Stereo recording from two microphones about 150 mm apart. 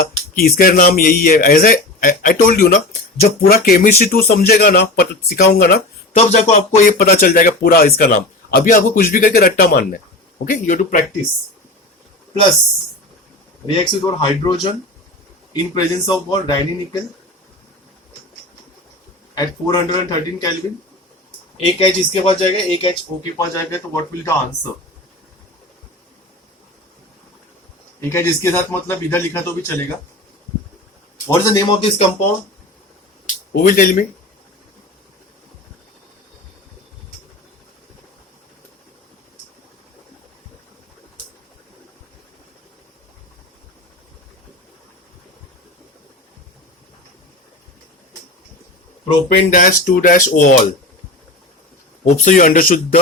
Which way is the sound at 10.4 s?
60° left (ahead or behind).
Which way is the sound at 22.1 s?
40° left (ahead or behind).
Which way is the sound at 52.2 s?
65° left (ahead or behind).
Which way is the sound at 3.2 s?
85° left.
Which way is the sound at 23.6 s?
20° left (ahead or behind).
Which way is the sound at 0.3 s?
85° left.